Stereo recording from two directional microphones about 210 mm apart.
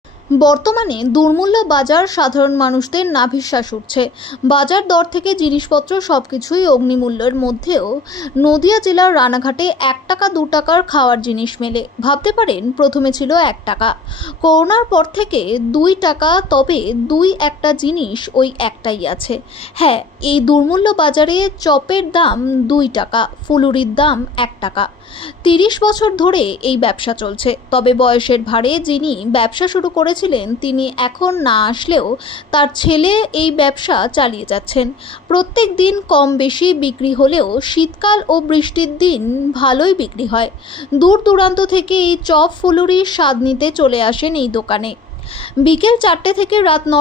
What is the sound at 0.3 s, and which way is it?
A woman's voice, 20° left (ahead or behind).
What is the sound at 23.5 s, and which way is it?
Speech, 25° left (ahead or behind).